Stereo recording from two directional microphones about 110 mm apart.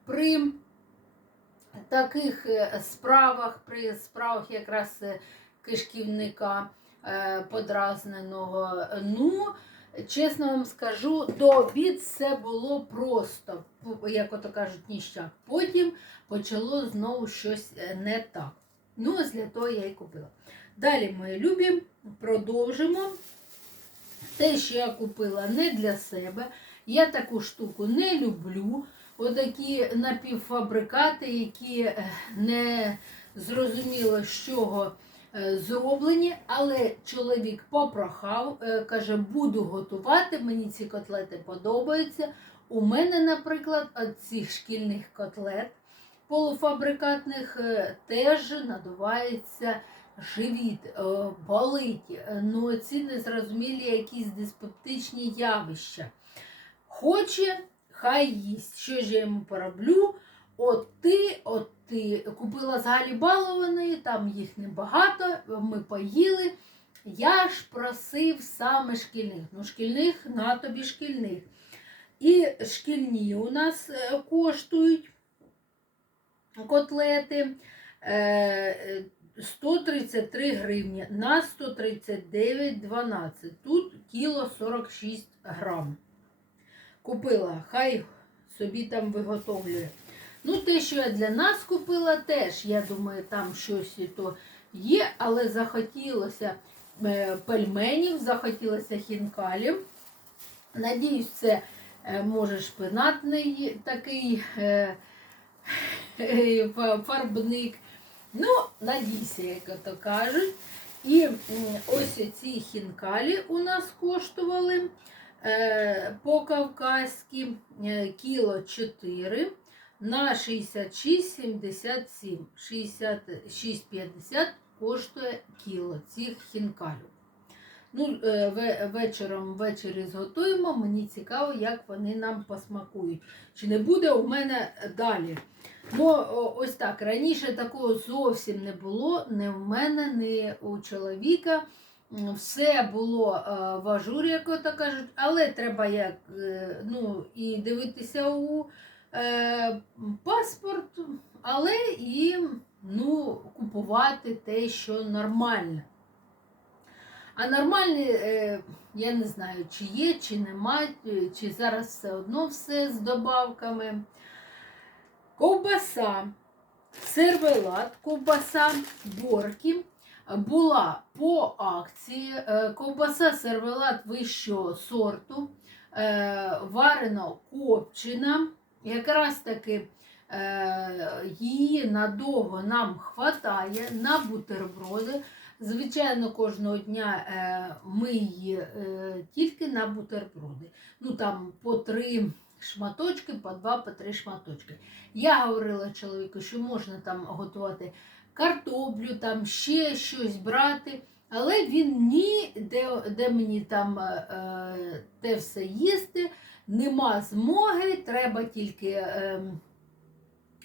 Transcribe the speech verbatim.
При таких справах, при справах якраз кишківника подразненого, ну, чесно вам скажу, до обід все було просто, як ото кажуть, ніщак. Потім почало знову щось не так. Ну, ось для того я і купила. Далі, мої любі, продовжимо. Те, що я купила не для себе. Я таку штуку не люблю. Отакі напівфабрикати, які не зрозуміло, з чого зроблені, але чоловік попрохав, каже, буду готувати, мені ці котлети подобаються. У мене, наприклад, від цих шкільних котлет полуфабрикатних теж надувається живіт, болить, ну ці незрозумілі якісь диспептичні явища. Хоче, хай їсть. Що ж я йому пороблю? От ти, от ти. Купила з Галі Балованої, там їх небагато, ми поїли. Я ж просив саме шкільних. Ну, шкільних, на тобі шкільних. І шкільні у нас коштують котлети сто тридцять три гривні на сто тридцять дев'ять дванадцять. Тут кіло сорок шість грам. Купила, хай собі там виготовлює. Ну, те, що я для нас купила, теж, я думаю, там щось і то є, але захотілося пельменів, захотілося хінкалів. Надіюсь, це, може, шпинатний такий е, е, фарбник. Ну, надійся, як то кажуть. І ось ці хінкалі у нас коштували е, по-кавказьки кіло чотири на шістдесят шість сімдесят сім. шістдесят шість п'ятдесят коштує кіло цих хінкалів. Ну, вечором ввечері зготуємо. Мені цікаво, як вони нам посмакують. Чи не буде у мене далі. Ну, ось так. Раніше такого зовсім не було. Не в мене, не у чоловіка. Все було в ажурі, як то кажуть. Але треба як, ну, і дивитися у е, паспорт, але і, ну, купувати те, що нормальне. А нормальні, я не знаю, чи є, чи нема, чи зараз все одно все з добавками. Ковбаса, сервелат, ковбаса Борки була по акції. Ковбаса сервелат вищого сорту, варено копчена. Якраз таки її надовго нам хватає на бутерброди. Звичайно, кожного дня ми її тільки на бутерброди. Ну, там по три шматочки, по два, по три шматочки. Я говорила чоловіку, що можна там готувати картоплю, там ще щось брати. Але він ні, де, де мені там е, те все їсти, нема змоги, треба тільки е,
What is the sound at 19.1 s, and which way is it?
Speech, 30° left (ahead or behind).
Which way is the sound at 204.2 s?
30° left (ahead or behind).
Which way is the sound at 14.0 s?
25° left (ahead or behind).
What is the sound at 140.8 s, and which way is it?
Speech, 25° left (ahead or behind).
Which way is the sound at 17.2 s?
25° left (ahead or behind).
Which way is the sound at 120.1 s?
25° left (ahead or behind).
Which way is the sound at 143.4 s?
30° left (ahead or behind).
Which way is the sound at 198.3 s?
25° left (ahead or behind).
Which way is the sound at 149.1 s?
25° left (ahead or behind).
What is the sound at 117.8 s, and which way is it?
Speech, 25° left (ahead or behind).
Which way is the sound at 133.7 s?
25° left (ahead or behind).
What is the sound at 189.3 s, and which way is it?
Speech, 25° left (ahead or behind).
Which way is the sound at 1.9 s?
30° left (ahead or behind).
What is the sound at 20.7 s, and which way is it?
Speech, 20° left (ahead or behind).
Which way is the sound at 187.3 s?
25° left (ahead or behind).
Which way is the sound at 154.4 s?
30° left (ahead or behind).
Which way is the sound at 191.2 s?
30° left (ahead or behind).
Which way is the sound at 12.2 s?
25° left (ahead or behind).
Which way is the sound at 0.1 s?
35° left (ahead or behind).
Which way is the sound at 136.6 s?
25° left (ahead or behind).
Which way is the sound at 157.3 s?
25° left (ahead or behind).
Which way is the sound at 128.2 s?
25° left (ahead or behind).